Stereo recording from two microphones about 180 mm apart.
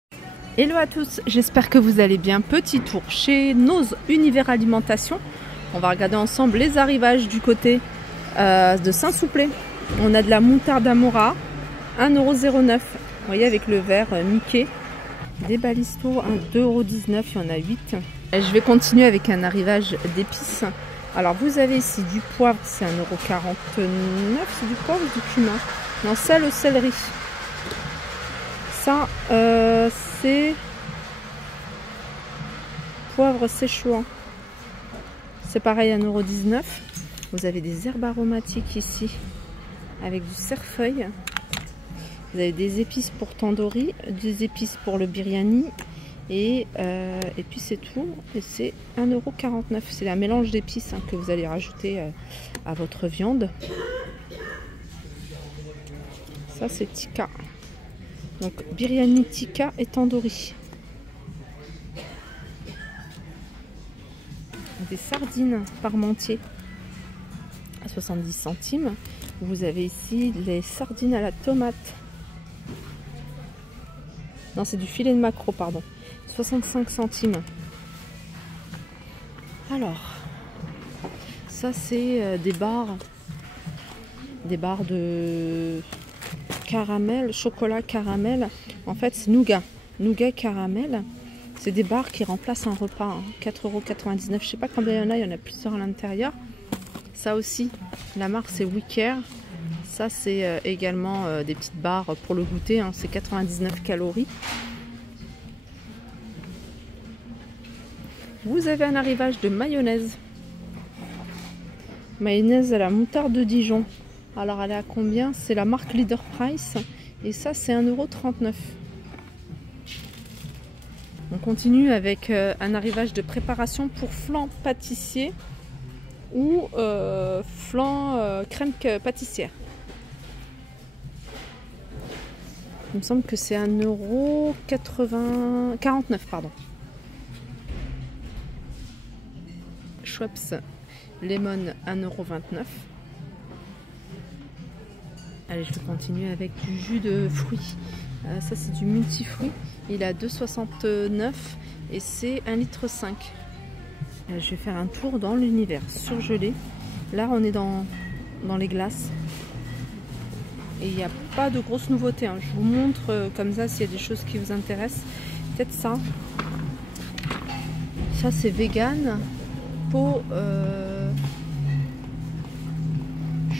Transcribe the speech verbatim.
Hello à tous, j'espère que vous allez bien. Petit tour chez Noz Univers Alimentation. On va regarder ensemble les arrivages du côté euh, de Saint-Souplet. On a de la moutarde Amora, un euro zéro neuf. Vous voyez avec le vert euh, Mickey. Des balistos, deux euros dix-neuf, il y en a huit. Je vais continuer avec un arrivage d'épices. Alors vous avez ici du poivre, c'est un euro quarante-neuf. C'est du poivre ou du cumin? Non, c'est le céleri. Ça, euh, c'est poivre séchouan. C'est pareil, un euro dix-neuf. Vous avez des herbes aromatiques ici, avec du cerfeuil. Vous avez des épices pour tandoori, des épices pour le biryani. Et, euh, et puis c'est tout. Et c'est un euro quarante-neuf. C'est un mélange d'épices hein, que vous allez rajouter euh, à votre viande. Ça, c'est tikka. Donc biryani, tikka et tandoori. Des sardines parmentier à soixante-dix centimes. Vous avez ici les sardines à la tomate. Non, c'est du filet de maquereau, pardon. soixante-cinq centimes. Alors, ça c'est euh, des barres. Des barres de caramel, chocolat caramel. En fait, c'est nougat. Nougat caramel. C'est des barres qui remplacent un repas. Hein. quatre euros quatre-vingt-dix-neuf. Je sais pas combien il y en a. Il y en a plusieurs à l'intérieur. Ça aussi, la marque c'est Wicker. Ça c'est euh, également euh, des petites barres pour le goûter. Hein. C'est quatre-vingt-dix-neuf calories. Vous avez un arrivage de mayonnaise. Mayonnaise à la moutarde de Dijon. Alors elle est à combien? C'est la marque Leader Price. Et ça c'est un euro trente-neuf. On continue avec euh, un arrivage de préparation pour flan pâtissier ou euh, flan euh, crème pâtissière. Il me semble que c'est un euro quarante-neuf, pardon. Schweppes Lemon, un euro vingt-neuf. Allez, je vais continuer avec du jus de fruits. Euh, ça, c'est du multifruit. Il est à deux euros soixante-neuf et c'est un litre cinq. Euh, je vais faire un tour dans l'univers surgelé. Là, on est dans, dans les glaces. Et il n'y a pas de grosses nouveautés. Hein. Je vous montre euh, comme ça s'il y a des choses qui vous intéressent. Peut-être ça. Ça, c'est vegan. Pot... Euh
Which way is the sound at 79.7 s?
5° left (ahead or behind).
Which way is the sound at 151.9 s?
Centre (ahead or behind).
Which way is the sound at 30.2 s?
10° left (ahead or behind).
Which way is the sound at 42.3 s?
5° left (ahead or behind).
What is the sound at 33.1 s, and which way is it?
A woman's voice, 10° left (ahead or behind).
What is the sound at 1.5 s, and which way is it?
Speech, 25° right (ahead or behind).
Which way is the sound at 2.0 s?
10° right (ahead or behind).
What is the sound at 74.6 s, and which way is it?
A woman's voice, 10° left (ahead or behind).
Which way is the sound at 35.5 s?
10° left (ahead or behind).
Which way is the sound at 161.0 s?
5° left (ahead or behind).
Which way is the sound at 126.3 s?
Centre (ahead or behind).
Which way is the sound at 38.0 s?
Centre (ahead or behind).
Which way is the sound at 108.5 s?
10° left (ahead or behind).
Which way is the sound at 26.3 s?
15° left (ahead or behind).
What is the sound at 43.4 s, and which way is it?
A woman's voice, 5° left (ahead or behind).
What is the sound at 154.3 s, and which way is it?
Speech, 10° left (ahead or behind).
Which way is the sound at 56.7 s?
Centre (ahead or behind).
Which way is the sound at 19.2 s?
5° right (ahead or behind).